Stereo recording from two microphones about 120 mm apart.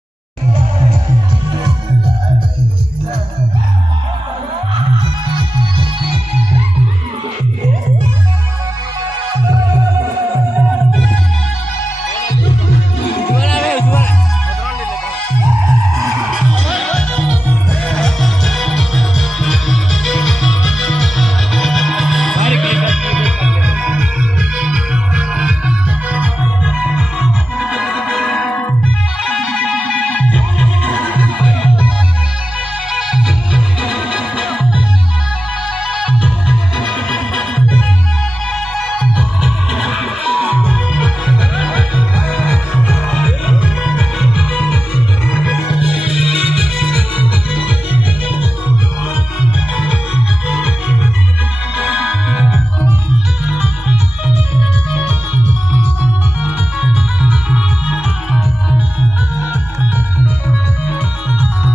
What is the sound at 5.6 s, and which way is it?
Music, 45° right (ahead or behind).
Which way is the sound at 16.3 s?
5° left (ahead or behind).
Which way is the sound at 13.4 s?
5° left (ahead or behind).